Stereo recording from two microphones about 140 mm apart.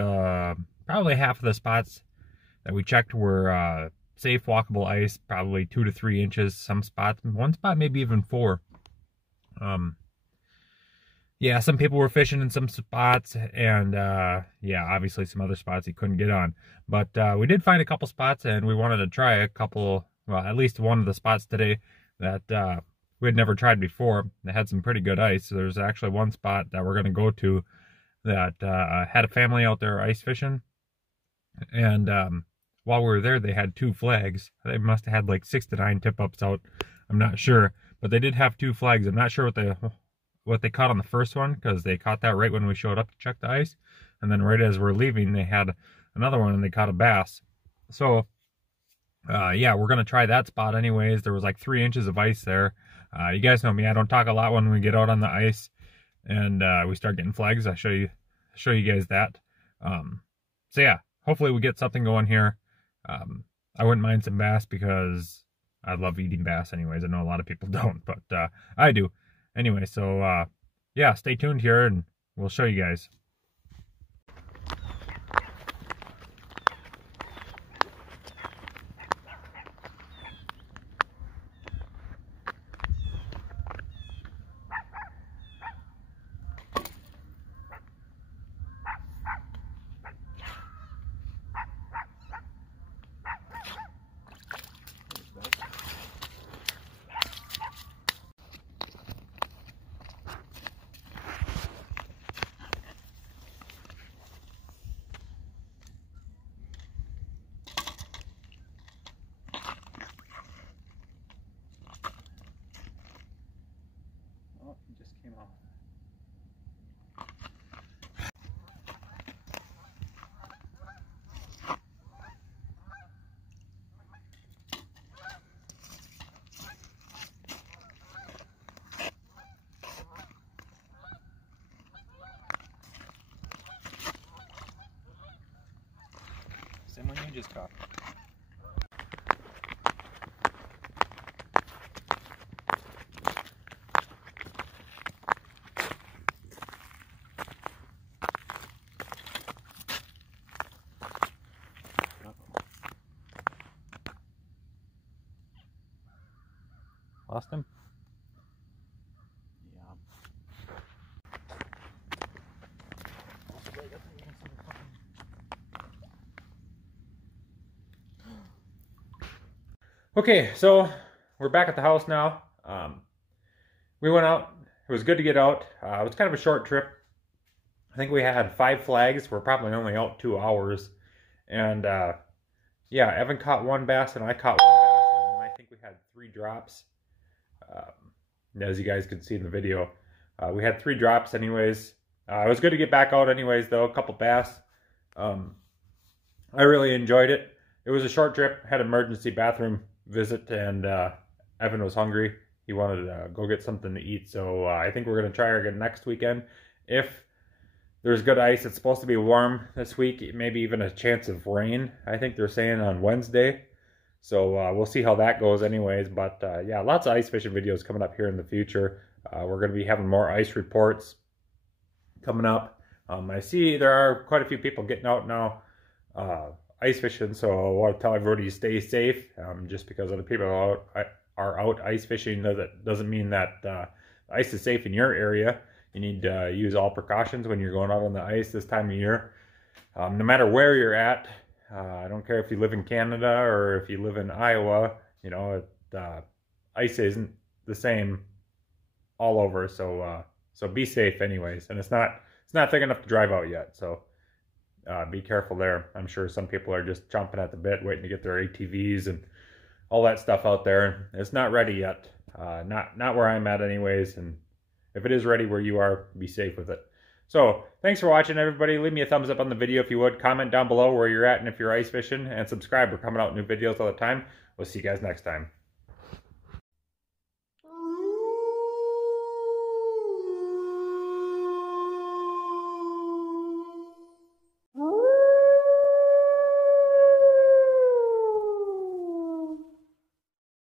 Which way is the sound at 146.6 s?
10° right (ahead or behind).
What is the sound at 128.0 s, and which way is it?
Goose, 25° left (ahead or behind).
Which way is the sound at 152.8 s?
5° left (ahead or behind).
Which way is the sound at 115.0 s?
10° left (ahead or behind).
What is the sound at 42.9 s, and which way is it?
Speech, centre (ahead or behind).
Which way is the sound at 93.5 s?
15° left (ahead or behind).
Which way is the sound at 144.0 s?
10° left (ahead or behind).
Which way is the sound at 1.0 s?
Centre (ahead or behind).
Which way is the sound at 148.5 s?
25° left (ahead or behind).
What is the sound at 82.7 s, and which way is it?
Horse, 20° left (ahead or behind).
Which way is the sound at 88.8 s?
15° right (ahead or behind).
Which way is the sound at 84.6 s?
15° right (ahead or behind).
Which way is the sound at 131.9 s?
45° left (ahead or behind).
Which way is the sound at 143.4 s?
5° left (ahead or behind).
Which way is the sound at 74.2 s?
5° left (ahead or behind).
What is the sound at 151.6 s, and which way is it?
Walk, 5° left (ahead or behind).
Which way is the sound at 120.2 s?
15° left (ahead or behind).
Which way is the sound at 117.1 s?
10° left (ahead or behind).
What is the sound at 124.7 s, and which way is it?
Honk, 10° left (ahead or behind).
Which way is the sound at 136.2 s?
15° left (ahead or behind).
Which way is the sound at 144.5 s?
10° left (ahead or behind).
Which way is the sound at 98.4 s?
35° left (ahead or behind).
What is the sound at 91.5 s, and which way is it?
Dog, 15° right (ahead or behind).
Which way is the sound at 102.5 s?
5° left (ahead or behind).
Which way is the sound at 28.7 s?
Centre (ahead or behind).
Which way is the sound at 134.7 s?
60° left (ahead or behind).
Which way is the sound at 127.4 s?
20° left (ahead or behind).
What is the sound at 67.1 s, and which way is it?
Speech, 5° left (ahead or behind).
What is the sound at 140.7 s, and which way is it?
Walk, centre (ahead or behind).